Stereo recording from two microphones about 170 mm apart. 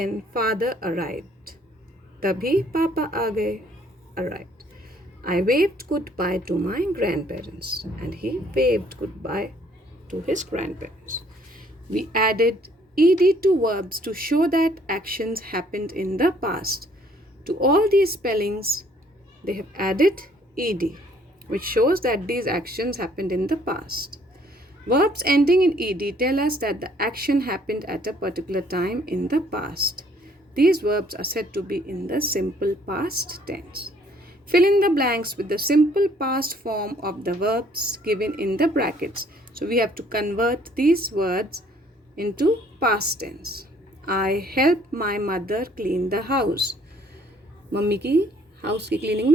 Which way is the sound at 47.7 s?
75° right (ahead or behind).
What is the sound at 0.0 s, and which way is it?
Speech, 60° right (ahead or behind).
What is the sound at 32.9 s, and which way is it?
Speech, 60° right (ahead or behind).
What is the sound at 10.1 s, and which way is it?
Speech, 45° right (ahead or behind).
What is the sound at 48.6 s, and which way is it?
A woman's voice, 85° right.